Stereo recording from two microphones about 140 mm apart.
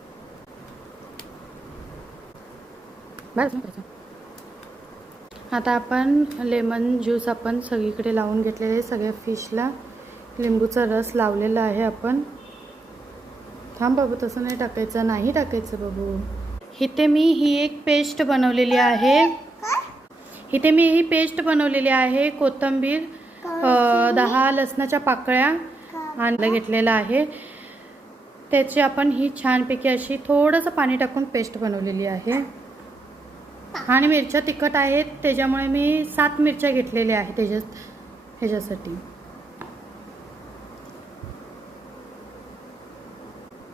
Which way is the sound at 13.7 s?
20° right (ahead or behind).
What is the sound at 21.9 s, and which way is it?
A woman's voice, 10° right (ahead or behind).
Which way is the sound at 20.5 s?
10° right (ahead or behind).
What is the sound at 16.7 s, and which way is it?
A woman's voice, centre (ahead or behind).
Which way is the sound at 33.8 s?
15° right (ahead or behind).